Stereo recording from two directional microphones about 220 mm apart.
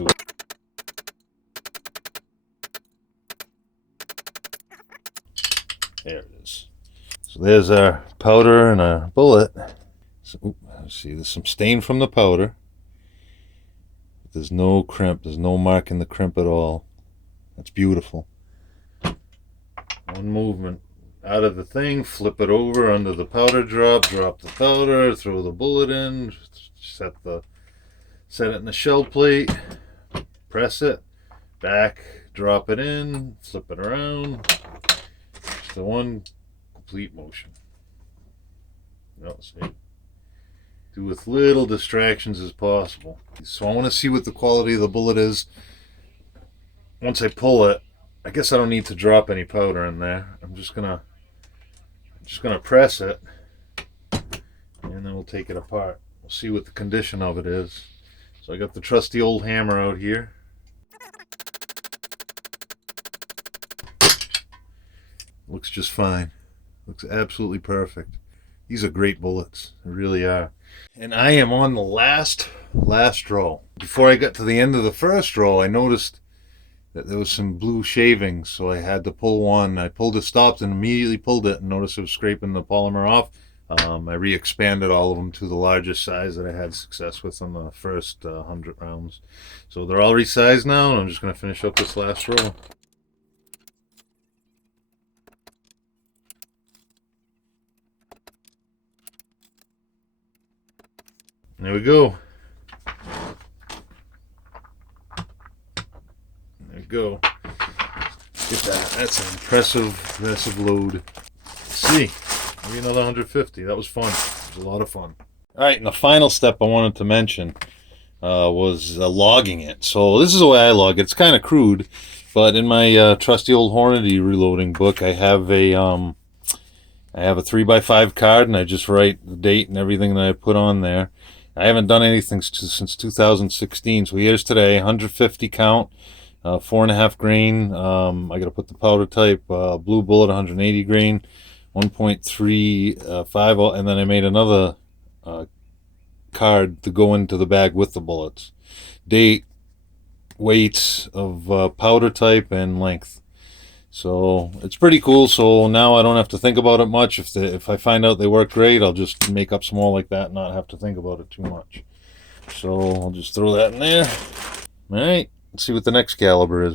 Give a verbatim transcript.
There it is. So there's our powder and our bullet. So, ooh, see, there's some stain from the powder. There's no crimp. There's no mark in the crimp at all. That's beautiful. One movement out of the thing, flip it over under the powder drop, drop the powder, throw the bullet in, set the set it in the shell plate, press it, back, drop it in, flip it around. Just the one complete motion. No, see. Do with little distractions as possible. So I want to see what the quality of the bullet is. Once I pull it, I guess I don't need to drop any powder in there. I'm just gonna just gonna press it, and then we'll take it apart. We'll see what the condition of it is. So I got the trusty old hammer out here. Looks just fine. Looks absolutely perfect. These are great bullets. They really are. And I am on the last, last roll. Before I got to the end of the first roll, I noticed that there was some blue shavings, so I had to pull one. I pulled it, stopped, and immediately pulled it, and noticed it was scraping the polymer off. Um, I re-expanded all of them to the largest size that I had success with on the first uh, one hundred rounds. So they're all resized now, and I'm just going to finish up this last roll. There we go. There we go. Get that. That's an impressive, impressive load. Let's see. Maybe another one hundred fifty. That was fun. It was a lot of fun. All right, and the final step I wanted to mention uh, was uh, logging it. So this is the way I log it. It's kind of crude, but in my uh, trusty old Hornady reloading book, I have a um, I have a three by five card, and I just write the date and everything that I put on there. I haven't done anything since two thousand sixteen, so here's today, one hundred fifty count, uh, four and a half grain. Um, I got to put the powder type, uh, blue bullet, one hundred eighty grain, one point three five, and then I made another uh, card to go into the bag with the bullets. Date, weights of uh, powder type, and length. So it's pretty cool. So now I don't have to think about it much. If the, if I find out they work great, I'll just make up some more like that and not have to think about it too much. So I'll just throw that in there. All right, let's see what the next caliber is.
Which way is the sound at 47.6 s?
45° left (ahead or behind).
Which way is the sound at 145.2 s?
25° left (ahead or behind).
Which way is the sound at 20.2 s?
45° left (ahead or behind).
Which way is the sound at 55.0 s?
45° left (ahead or behind).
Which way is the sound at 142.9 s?
25° left (ahead or behind).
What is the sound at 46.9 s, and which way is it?
Speech, 45° left (ahead or behind).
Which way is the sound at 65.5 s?
45° left (ahead or behind).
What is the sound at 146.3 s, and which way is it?
Speech, 25° left (ahead or behind).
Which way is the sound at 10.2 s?
30° left (ahead or behind).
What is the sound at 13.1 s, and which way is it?
Snort, 30° left (ahead or behind).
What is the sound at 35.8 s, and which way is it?
Speech, 45° left (ahead or behind).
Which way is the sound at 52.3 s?
45° left (ahead or behind).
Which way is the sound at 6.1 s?
40° left (ahead or behind).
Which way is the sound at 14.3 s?
30° left (ahead or behind).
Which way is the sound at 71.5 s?
40° left (ahead or behind).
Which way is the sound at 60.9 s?
10° left (ahead or behind).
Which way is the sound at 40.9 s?
45° left (ahead or behind).